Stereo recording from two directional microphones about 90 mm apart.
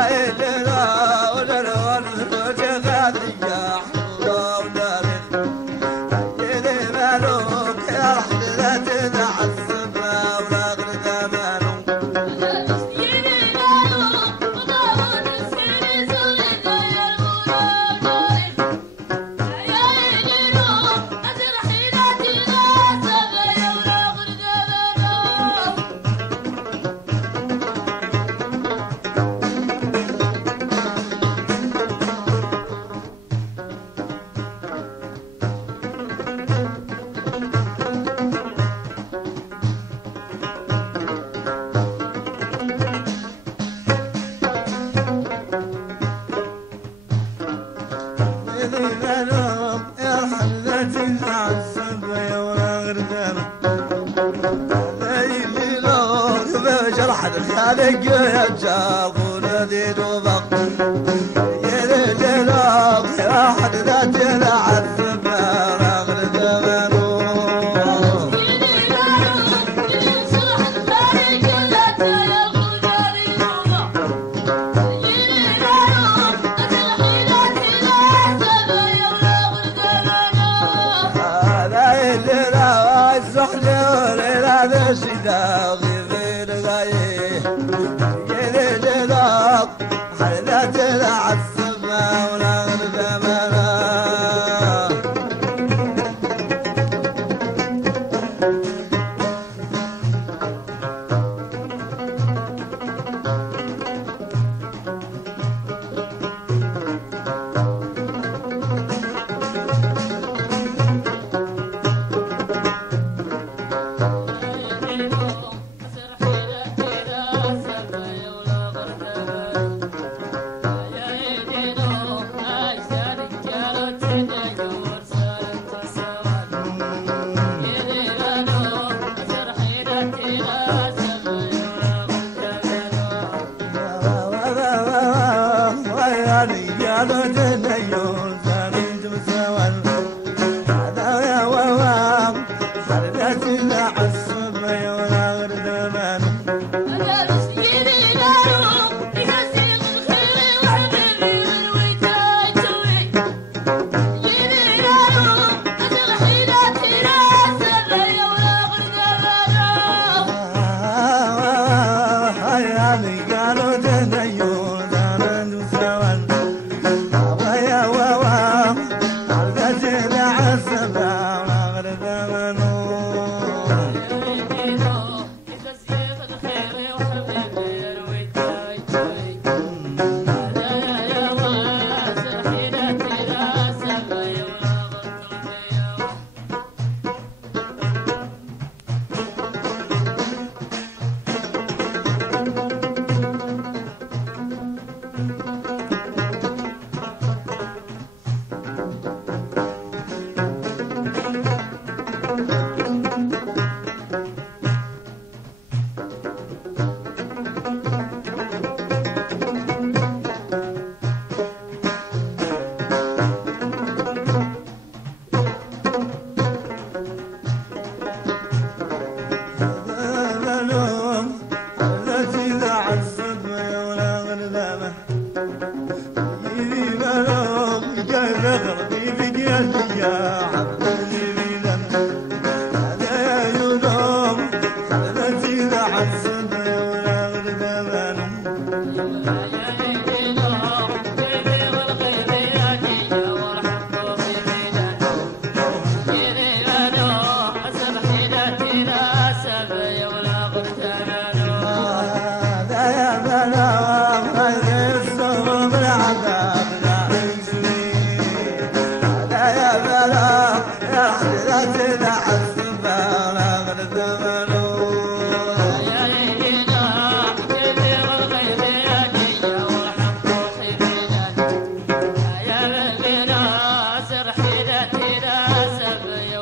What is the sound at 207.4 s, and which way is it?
Music, 35° right (ahead or behind).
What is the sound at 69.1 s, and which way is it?
Music, 30° right (ahead or behind).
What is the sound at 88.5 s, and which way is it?
Music, 40° right (ahead or behind).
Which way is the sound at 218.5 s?
35° right (ahead or behind).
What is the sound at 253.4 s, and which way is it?
Music, 35° right (ahead or behind).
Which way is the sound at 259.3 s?
35° right (ahead or behind).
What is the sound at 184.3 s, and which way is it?
Music, 30° right (ahead or behind).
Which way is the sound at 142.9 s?
30° right (ahead or behind).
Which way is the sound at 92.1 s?
30° right (ahead or behind).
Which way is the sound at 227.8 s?
45° right (ahead or behind).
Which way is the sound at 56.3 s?
30° right (ahead or behind).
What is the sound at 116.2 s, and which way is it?
Music, 40° right (ahead or behind).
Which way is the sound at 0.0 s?
35° right (ahead or behind).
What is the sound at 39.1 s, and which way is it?
Music, 45° right (ahead or behind).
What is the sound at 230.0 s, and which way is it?
Music, 30° right (ahead or behind).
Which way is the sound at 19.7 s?
40° right (ahead or behind).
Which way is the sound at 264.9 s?
35° right (ahead or behind).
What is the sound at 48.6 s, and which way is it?
Music, 35° right (ahead or behind).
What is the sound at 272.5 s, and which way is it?
Music, 30° right (ahead or behind).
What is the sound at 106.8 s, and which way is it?
Music, 35° right (ahead or behind).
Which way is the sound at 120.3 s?
35° right (ahead or behind).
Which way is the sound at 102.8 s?
45° right (ahead or behind).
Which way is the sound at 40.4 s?
35° right (ahead or behind).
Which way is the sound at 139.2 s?
40° right (ahead or behind).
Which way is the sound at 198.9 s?
45° right (ahead or behind).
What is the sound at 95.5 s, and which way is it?
Music, 30° right (ahead or behind).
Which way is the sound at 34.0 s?
40° right (ahead or behind).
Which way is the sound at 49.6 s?
45° right (ahead or behind).